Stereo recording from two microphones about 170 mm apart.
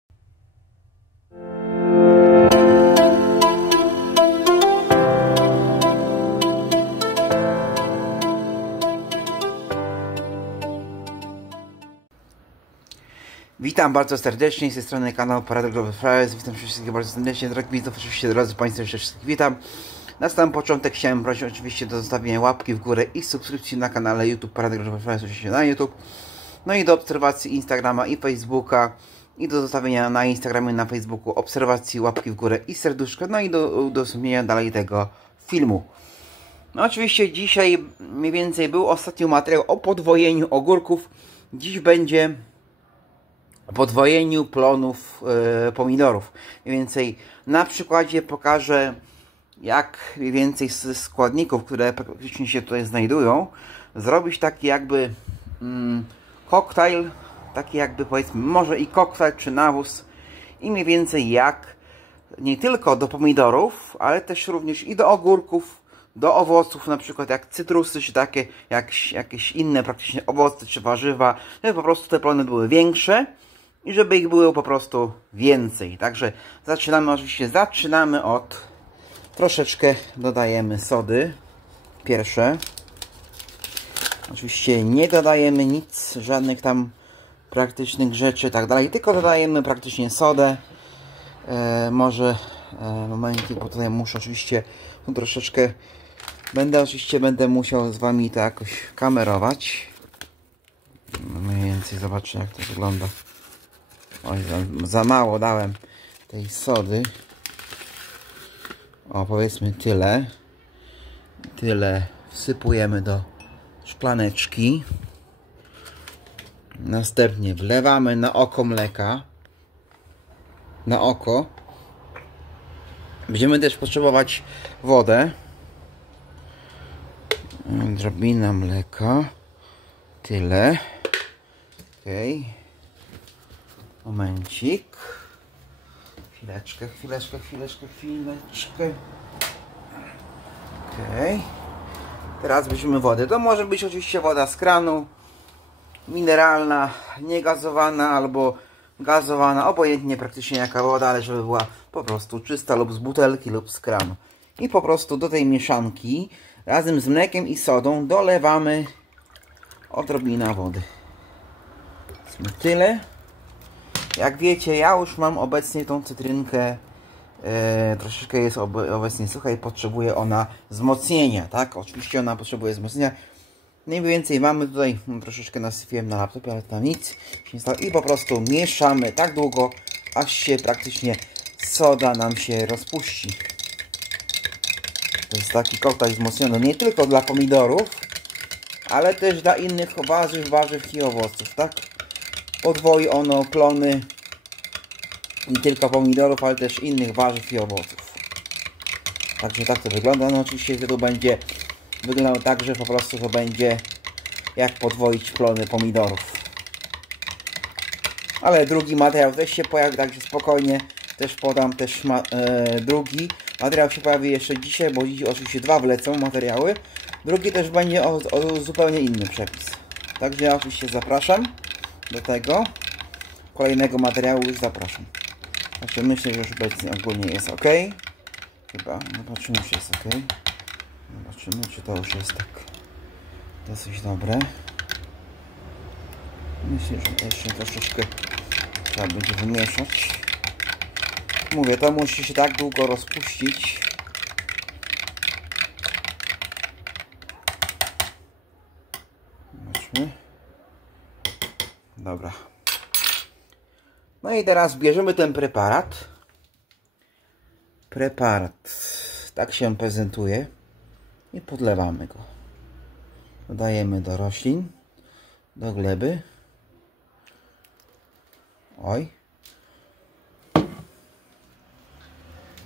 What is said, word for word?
Witam bardzo serdecznie z tej strony kanału Parador Global Flowers. Witam wszystkich bardzo serdecznie, drogi widzów, oczywiście drodzy Państwo, jeszcze wszystkich witam. Na sam początek chciałem prosić oczywiście do zostawienia łapki w górę i subskrypcji na kanale YouTube Parador Global Flowers, oczywiście na YouTube. No i do obserwacji Instagrama i Facebooka i do zostawienia na Instagramie i na Facebooku obserwacji łapki w górę i serduszka, no i do udostępnienia dalej tego filmu. No oczywiście dzisiaj mniej więcej był ostatni materiał o podwojeniu ogórków. Dziś będzie o podwojeniu plonów yy, pomidorów. Mniej więcej na przykładzie pokażę, jak mniej więcej z składników, które praktycznie się tutaj znajdują, zrobić taki jakby mm, koktajl, taki jakby powiedzmy może i koktajl czy nawóz, i mniej więcej jak nie tylko do pomidorów, ale też również i do ogórków, do owoców, na przykład jak cytrusy, czy takie jak, jakieś inne praktycznie owoce czy warzywa, żeby po prostu te plony były większe i żeby ich było po prostu więcej. Także zaczynamy, oczywiście zaczynamy od, troszeczkę dodajemy sody, pierwsze. Oczywiście nie dodajemy nic, żadnych tam praktycznych rzeczy i tak dalej, tylko dodajemy praktycznie sodę. E, może e, momenty, bo tutaj muszę oczywiście tu troszeczkę, będę oczywiście będę musiał z Wami to jakoś kamerować. Mniej więcej zobaczę, jak to wygląda. Oj, za, za mało dałem tej sody. O, powiedzmy tyle. Tyle wsypujemy do szklaneczki. Następnie wlewamy na oko mleka. Na oko. Będziemy też potrzebować wodę. Drobina mleka. Tyle. Okej. Momencik. Chwileczkę, chwileczkę, chwileczkę, chwileczkę. Okej. Okay. Teraz weźmiemy wodę. To może być oczywiście woda z kranu, mineralna, niegazowana albo gazowana, obojętnie praktycznie jaka woda, ale żeby była po prostu czysta lub z butelki lub z kranu. I po prostu do tej mieszanki razem z mlekiem i sodą dolewamy odrobinę wody. Tyle. Jak wiecie, ja już mam obecnie tą cytrynkę, e, troszeczkę jest ob obecnie sucha i potrzebuje ona wzmocnienia, tak? Oczywiście ona potrzebuje wzmocnienia. Mniej więcej mamy tutaj, no, troszeczkę nasypiłem na laptopie, ale tam nic się nie stało. I po prostu mieszamy tak długo, aż się praktycznie soda nam się rozpuści. To jest taki koktajl wzmocniony nie tylko dla pomidorów, ale też dla innych warzyw, warzyw i owoców, tak? Podwoi ono plony nie tylko pomidorów, ale też innych warzyw i owoców. Także tak to wygląda. No oczywiście to będzie wyglądało tak, że po prostu to będzie jak podwoić plony pomidorów. Ale drugi materiał też się pojawi, także spokojnie też podam też ma, e, drugi materiał się pojawi jeszcze dzisiaj, bo dziś oczywiście dwa wlecą materiały. Drugi też będzie o, o zupełnie inny przepis. Także ja oczywiście zapraszam do tego kolejnego materiału, już zapraszam. Znaczy myślę, że już obecnie ogólnie jest ok. Chyba, zobaczymy, czy jest ok. Zobaczymy, czy to już jest tak dosyć dobre. Myślę, że jeszcze troszeczkę trzeba będzie wymieszać. Mówię, to musi się tak długo rozpuścić. Zobaczmy. Dobra. No i teraz bierzemy ten preparat. Preparat tak się prezentuje i podlewamy go. Dodajemy do roślin, do gleby. Oj.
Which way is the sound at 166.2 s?
30° left (ahead or behind).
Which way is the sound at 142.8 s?
20° left (ahead or behind).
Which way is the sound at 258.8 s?
25° left (ahead or behind).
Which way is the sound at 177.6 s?
20° left (ahead or behind).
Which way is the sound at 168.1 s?
30° left (ahead or behind).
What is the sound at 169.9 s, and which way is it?
Speech, 25° left (ahead or behind).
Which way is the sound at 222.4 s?
20° left (ahead or behind).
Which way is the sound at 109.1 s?
40° left (ahead or behind).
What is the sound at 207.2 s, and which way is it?
Typing, 20° left (ahead or behind).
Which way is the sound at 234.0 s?
20° left (ahead or behind).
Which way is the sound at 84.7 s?
25° left (ahead or behind).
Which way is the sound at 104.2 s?
15° left (ahead or behind).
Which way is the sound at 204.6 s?
20° left (ahead or behind).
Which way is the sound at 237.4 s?
20° left (ahead or behind).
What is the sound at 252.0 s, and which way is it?
Speech, 40° left (ahead or behind).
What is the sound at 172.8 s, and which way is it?
Speech, 20° left (ahead or behind).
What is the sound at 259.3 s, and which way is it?
Speech, 25° left (ahead or behind).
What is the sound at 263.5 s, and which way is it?
Speech, 30° left (ahead or behind).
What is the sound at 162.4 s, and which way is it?
Speech, 20° left (ahead or behind).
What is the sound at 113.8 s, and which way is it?
Speech, 35° left (ahead or behind).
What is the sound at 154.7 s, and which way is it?
Speech, 15° left (ahead or behind).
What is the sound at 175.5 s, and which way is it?
Speech, 35° left (ahead or behind).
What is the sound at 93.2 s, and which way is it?
Speech, 15° left (ahead or behind).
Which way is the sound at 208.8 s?
25° left (ahead or behind).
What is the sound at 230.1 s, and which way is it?
Cutlery, 20° left (ahead or behind).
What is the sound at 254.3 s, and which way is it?
Speech, 30° left (ahead or behind).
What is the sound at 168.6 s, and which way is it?
Speech, 10° left (ahead or behind).